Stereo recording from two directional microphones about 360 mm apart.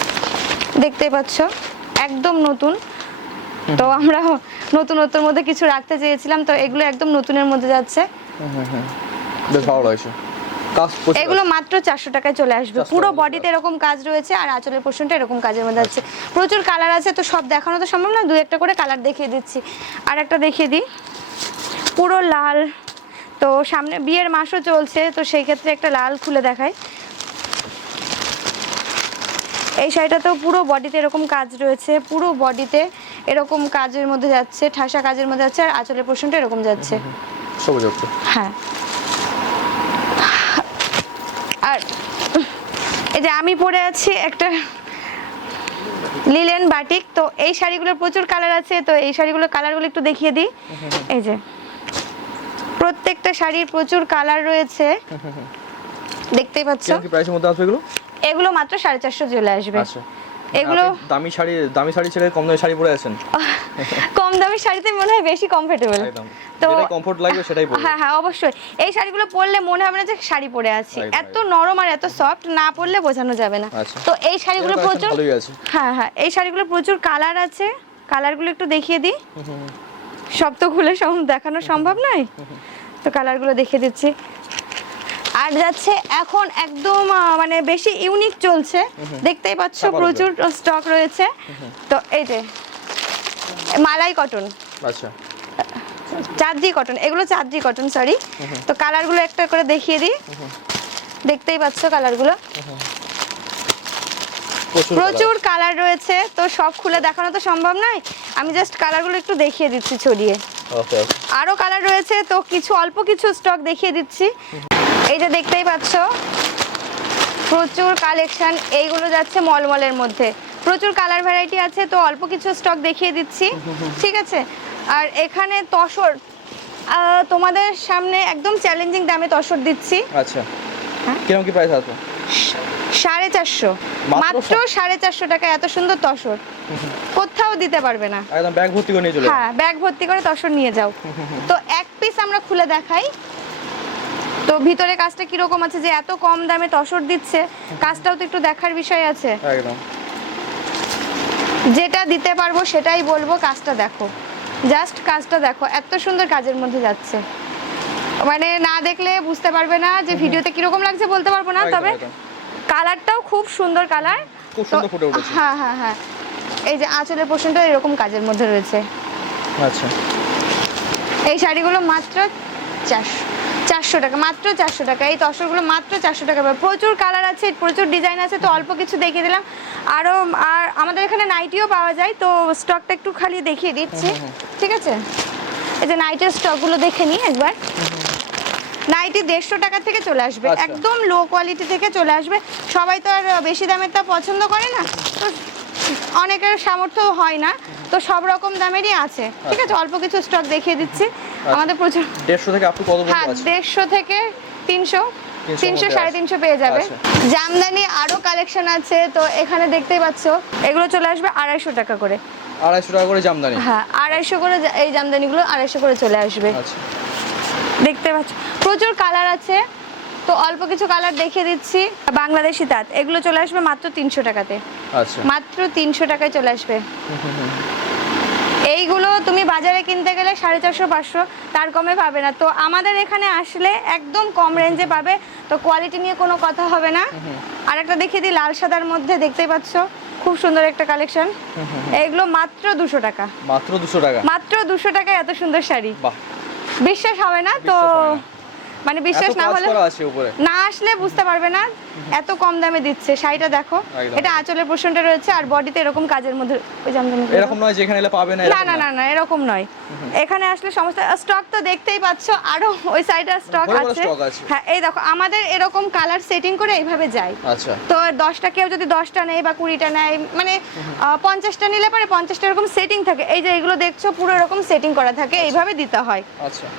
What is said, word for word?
দেখতে পাচ্ছ একদম নতুন। তো আমরা নতুনত্বের মধ্যে কিছু রাখতে চেয়েছিলাম, তো এগুলো একদম নতুনের মধ্যে যাচ্ছে। হ্যাঁ হ্যাঁ বেশ ভালো লাগছে। এগুলো মাত্র চারশো টাকায় চলে আসবে। পুরো বডিতে এরকম কাজ রয়েছে আর আঁচলের পোর্শনটা এরকম কাজের মধ্যে আছে। প্রচুর কালার আছে, তো সব দেখানো তো সম্ভব না, দুই একটা করে কালার দেখিয়ে দিচ্ছি। আর একটা দেখিয়ে দিই, পুরো লাল। তো সামনে বিয়ের মাসও চলছে, তো সেই ক্ষেত্রে একটা লাল খুলে দেখাই। এই শাড়িটাতেও পুরো বডিতে এরকম কাজ রয়েছে, পুরো বডিতে এরকম কাজের মধ্যে যাচ্ছে, ঠাসা কাজের মধ্যে যাচ্ছে, আর আঁচলের পোর্শনটা এরকম যাচ্ছে। হ্যাঁ, আর এই যে আমি পরে আছি একটা লিলেন বাটিক। তো এই শাড়িগুলোর প্রচুর কালার আছে, তো এই শাড়িগুলোর কালারগুলো একটু দেখিয়ে দিই। এই যে প্রত্যেকটা শাড়ির প্রচুর কালার রয়েছে, দেখতেই পাচ্ছ। কি প্রাইসের মধ্যে আসবে এগুলো? এগুলো মাত্র সাড়ে চারশো চলে আসবে। আচ্ছা, এগুলো দামি শাড়ি, দামি শাড়ি ছেড়ে কম দামি শাড়ি পরে আছেন। কম দামি শাড়িতে মনে হয় বেশি কমফোর্টেবল, তো যেটা কমফোর্ট লাগবে সেটাই পরবেন। হ্যাঁ হ্যাঁ অবশ্যই, এই শাড়িগুলো পরলে মনে হবে না যে শাড়ি পরে আছি, এত নরম আর এত সফট, না পরলে বোঝানো যাবে না। তো এই শাড়িগুলো প্রচুর, হ্যাঁ হ্যাঁ এই শাড়িগুলো প্রচুর কালার আছে। কালারগুলো একটু দেখিয়ে দিই, সব তো খুলে সব দেখানো সম্ভব নয়, তো কালারগুলো দেখিয়ে দিচ্ছি। আর যাচ্ছে এখন একদম মানে বেশি ইউনিক চলছে, দেখতেই পাচ্ছ প্রচুর স্টক রয়েছে। তো এই যে মালাই কটন, আচ্ছা চাঁদজি কটন, এগুলো চাঁদজি কটন সরি। তো কালারগুলো একটা করে দেখিয়ে দিই, দেখতেই পাচ্ছ কালারগুলো প্রচুর কালার রয়েছে, তো সব খুলে দেখানো তো সম্ভব নয়, আমি জাস্ট কালারগুলো একটু দেখিয়ে দিচ্ছি ছড়িয়ে। আরো কালার রয়েছে, তো কিছু অল্প কিছু স্টক দেখিয়ে দিচ্ছি। এই যে দেখতেই পাচ্ছ প্রচুর কালেকশন, এইগুলো যাচ্ছে মলমলের মধ্যে, প্রচুর কালার ভ্যারাইটি আছে, তো অল্প কিছু স্টক দেখিয়ে দিচ্ছি, ঠিক আছে। আর এখানে তসর তোমাদের সামনে একদম চ্যালেঞ্জিং দামে তসর দিচ্ছি। আচ্ছা, কিরকম কি প্রাইস আছে? সাড়ে চারশো, মাত্র সাড়ে চারশো টাকা এত সুন্দর তসর কোথাও দিতে পারবে না, একদম ব্যাগ ভর্তি করে নিয়ে চলে। হ্যাঁ ব্যাগ ভর্তি করে তসর নিয়ে যাও। তো এক পিস আমরা খুলে দেখাই, তো ভিতরে কাজটা কি রকম আছে, যে এত কম দামে তসর দিচ্ছে, কাজটাও তো একটু দেখার বিষয় আছে। একদম যেটা দিতে পারবো সেটাই বলবো, কাজটা দেখো, জাস্ট কাজটা দেখো, এত সুন্দর কাজের মধ্যে যাচ্ছে, মানে না দেখলে বুঝতে পারবে না যে ভিডিওতে কি রকম লাগছে, বলতে পারবো না, তবে কালারটাও খুব সুন্দর কালার, খুব সুন্দর ফুটে উঠেছে। হ্যাঁ হ্যাঁ হ্যাঁ এই যে আঁচলের পোর্শনটা এরকম কাজের মধ্যে রয়েছে। আচ্ছা, এই শাড়িগুলো মাত্র চারশো চারশো টাকা, মাত্র চারশো টাকা, এই তসরগুলো মাত্র চারশো টাকা। প্রচুর কালার আছে, প্রচুর ডিজাইন আছে, তো অল্প কিছু দেখিয়ে দিলাম। আরও আর আমাদের এখানে নাইটিও পাওয়া যায়, তো স্টকটা একটু খালি দেখিয়ে দিচ্ছি, ঠিক আছে। এই যে নাইটের স্টকগুলো দেখে নিই একবার। নাইটি দেড়শো টাকা থেকে চলে আসবে, একদম লো কোয়ালিটি থেকে চলে আসবে। সবাই তো আর বেশি দামের তা পছন্দ করে না, তো অনেকের সামর্থ্য হয় না, তো সব রকম দামেরই আছে, ঠিক আছে। অল্প কিছু স্টক দেখিয়ে দিচ্ছি। আমাদের প্রচুর দেড়শো থেকে আপনি কত বলতে আছে? দেড়শো থেকে তিনশো, তিনশো সাড়ে তিনশো পেয়ে যাবে। জামদানি আরো কালেকশন আছে, তো এখানে দেখতেই পাচ্ছ এগুলো চলে আসবে আড়াইশো টাকা করে। আড়াইশো টাকা করে জামদানি? হ্যাঁ আড়াইশো করে, এই জামদানিগুলো আড়াইশো করে চলে আসবে। দেখতে পাচ্ছ প্রচুর কালার আছে, তো অল্প কিছু কালার দেখিয়ে দিচ্ছি। বাংলাদেশি তাঁত, এগুলো চলে আসবে মাত্র তিনশো টাকাতে। আচ্ছা, মাত্র তিনশো টাকায় চলে আসবে। এইগুলো তুমি বাজারে কিনতে গেলে সাড়ে চারশো পাঁচশো, তার কমে পাবে না, তো আমাদের এখানে আসলে একদম কম রেঞ্জে পাবে, তো কোয়ালিটি নিয়ে কোনো কথা হবে না। আর একটা দেখিয়ে দিই লাল সাদার মধ্যে, দেখতেই পাচ্ছ খুব সুন্দর একটা কালেকশন, এইগুলো মাত্র দুশো টাকা। মাত্র দুশো টাকা? মাত্র দুশো টাকায় এত সুন্দর শাড়ি, বিশ্বাস হবে না, তো মানে বিশ্বাস না হলে না আসলে বুঝতে পারবে না, এত কম দামে দিচ্ছে। শাড়িটা দেখো, এটা আঁচলের পোর্শনটা রয়েছে, আর বডিতে এরকম কাজের মধ্যে, ওই জামদানি এরকম নয় যেখানে এলে পাবে না, না না না এরকম নয়, এখানে আসলে সমস্ত স্টক তো দেখতেই পাচ্ছ, আরো ওই সাইডে স্টক আছে। হ্যাঁ এই দেখো আমাদের এরকম কালার সেটিং করে এইভাবে যায়। আচ্ছা, তো দশটা কেউ যদি দশটা নেয় বা কুড়িটা নেয়, মানে পঞ্চাশটা নিলে পরে পঞ্চাশটা এরকম সেটিং থাকে। এই যে এগুলো দেখছো পুরো এরকম সেটিং করা থাকে, এইভাবে দিতে হয়। আচ্ছা,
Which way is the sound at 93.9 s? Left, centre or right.
Centre.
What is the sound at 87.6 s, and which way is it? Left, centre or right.
A woman's voice, centre.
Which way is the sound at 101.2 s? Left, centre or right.
Centre.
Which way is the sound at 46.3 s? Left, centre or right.
Centre.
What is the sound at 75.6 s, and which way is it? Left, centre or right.
A woman's voice, centre.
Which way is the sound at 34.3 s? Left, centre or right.
Centre.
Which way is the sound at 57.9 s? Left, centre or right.
Centre.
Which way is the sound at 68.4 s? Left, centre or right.
Centre.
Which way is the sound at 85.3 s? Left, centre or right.
Centre.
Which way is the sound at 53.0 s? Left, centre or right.
Centre.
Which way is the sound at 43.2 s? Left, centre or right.
Centre.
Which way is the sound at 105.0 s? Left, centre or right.
Centre.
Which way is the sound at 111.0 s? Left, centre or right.
Centre.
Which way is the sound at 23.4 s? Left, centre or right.
Centre.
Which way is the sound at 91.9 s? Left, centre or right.
Centre.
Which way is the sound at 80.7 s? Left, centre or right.
Centre.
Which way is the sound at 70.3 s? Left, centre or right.
Centre.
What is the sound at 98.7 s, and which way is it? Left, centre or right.
Speech, centre.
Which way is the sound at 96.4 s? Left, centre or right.
Centre.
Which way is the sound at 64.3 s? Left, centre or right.
Centre.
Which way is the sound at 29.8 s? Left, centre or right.
Centre.